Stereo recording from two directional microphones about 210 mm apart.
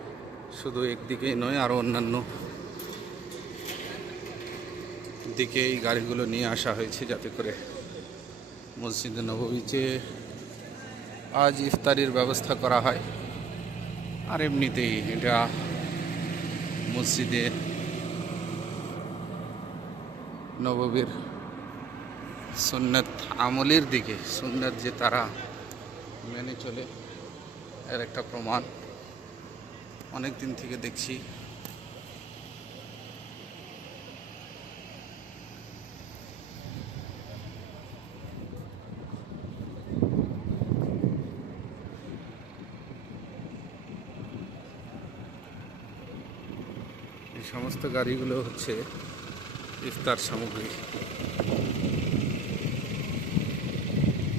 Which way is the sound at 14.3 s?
10° left (ahead or behind).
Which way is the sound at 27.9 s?
10° left (ahead or behind).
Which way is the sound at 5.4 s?
10° right (ahead or behind).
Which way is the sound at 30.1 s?
5° left (ahead or behind).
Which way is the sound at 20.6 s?
30° right (ahead or behind).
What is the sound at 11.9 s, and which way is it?
A man's voice, 5° right (ahead or behind).